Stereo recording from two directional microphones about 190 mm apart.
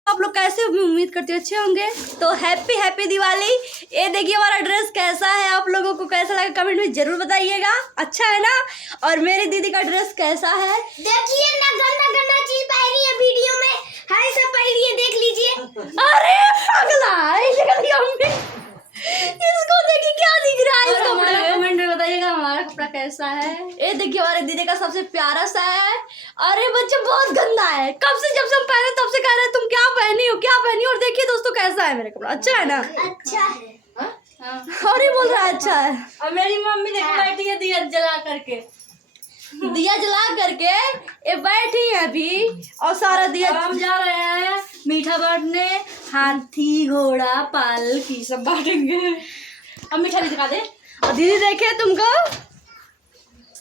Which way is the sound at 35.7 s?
15° right (ahead or behind).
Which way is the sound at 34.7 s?
15° right (ahead or behind).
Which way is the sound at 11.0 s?
35° left (ahead or behind).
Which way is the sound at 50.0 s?
25° left (ahead or behind).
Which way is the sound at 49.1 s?
Centre (ahead or behind).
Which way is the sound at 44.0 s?
10° left (ahead or behind).